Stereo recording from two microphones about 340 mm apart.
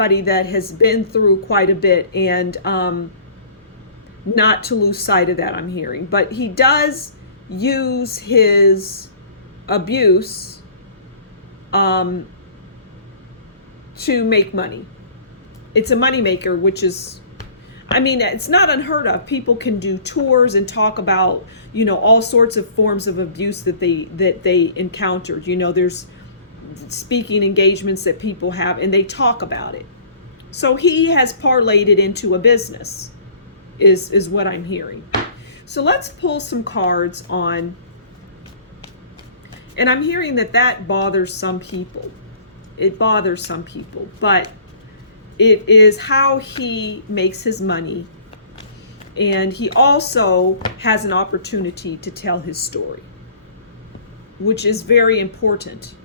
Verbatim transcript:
that has been through quite a bit, and um, not to lose sight of that, I'm hearing. But he does use his abuse um, to make money. It's a moneymaker, which is, I mean, it's not unheard of. People can do tours and talk about, you know, all sorts of forms of abuse that they that they encountered. You know, there's speaking engagements that people have, and they talk about it. So he has parlayed it into a business, is is what I'm hearing. So let's pull some cards on, and I'm hearing that that bothers some people. It bothers some people, but it is how he makes his money, and he also has an opportunity to tell his story, which is very important.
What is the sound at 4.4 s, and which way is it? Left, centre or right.
Speech, left.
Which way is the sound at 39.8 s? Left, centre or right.
Left.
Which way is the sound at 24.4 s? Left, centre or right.
Left.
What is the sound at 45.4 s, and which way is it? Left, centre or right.
Speech, left.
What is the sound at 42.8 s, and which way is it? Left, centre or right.
Speech, left.